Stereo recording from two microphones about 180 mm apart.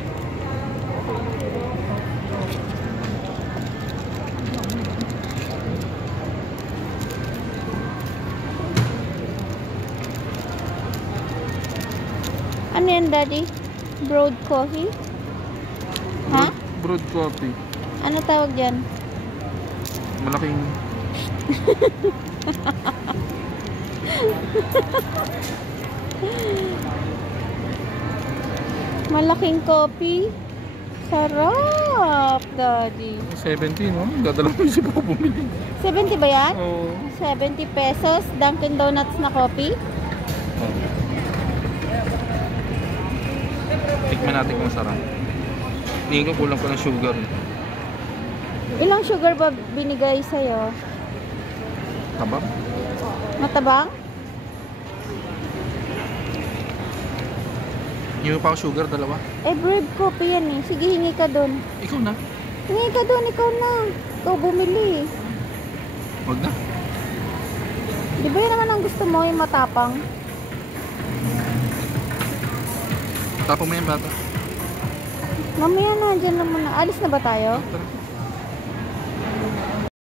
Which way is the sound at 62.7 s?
20° left (ahead or behind).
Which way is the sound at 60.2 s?
20° left (ahead or behind).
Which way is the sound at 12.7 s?
25° left (ahead or behind).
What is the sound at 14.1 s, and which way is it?
Speech, 25° left (ahead or behind).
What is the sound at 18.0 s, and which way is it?
Speech, 25° left (ahead or behind).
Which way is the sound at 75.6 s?
15° left (ahead or behind).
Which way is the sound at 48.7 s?
20° left (ahead or behind).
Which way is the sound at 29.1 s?
25° left (ahead or behind).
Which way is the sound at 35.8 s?
25° left (ahead or behind).